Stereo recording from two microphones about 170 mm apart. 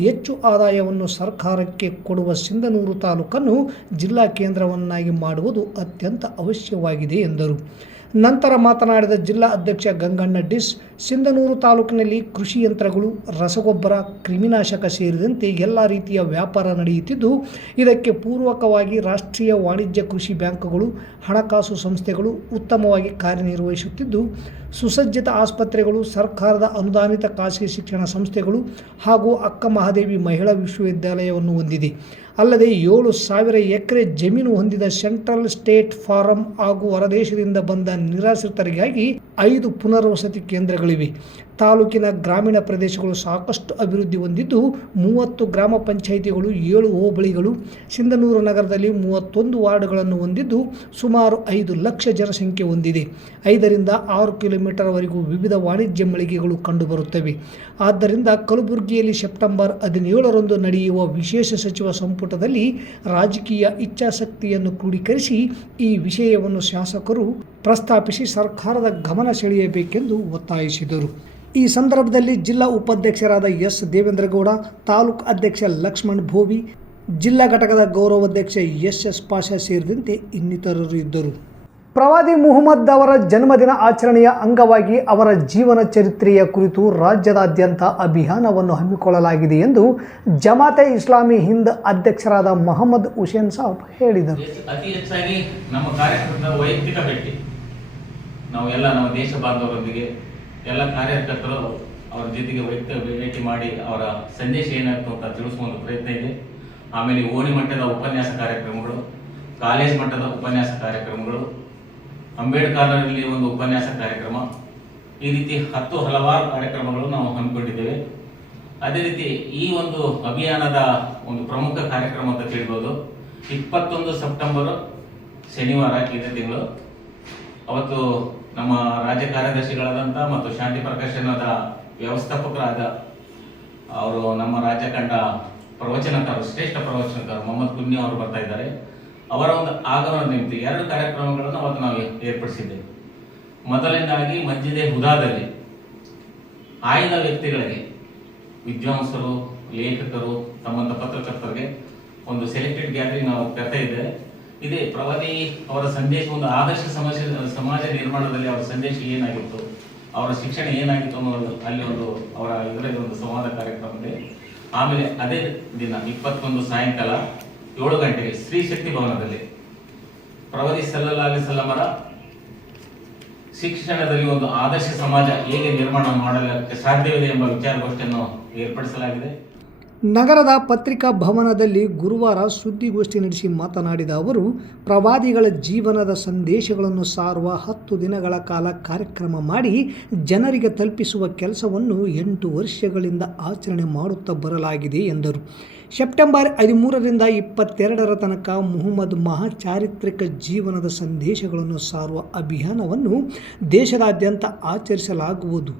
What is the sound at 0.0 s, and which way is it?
A man's voice, 40° right (ahead or behind).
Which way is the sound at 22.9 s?
40° right (ahead or behind).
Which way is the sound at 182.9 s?
25° right (ahead or behind).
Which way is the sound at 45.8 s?
40° right (ahead or behind).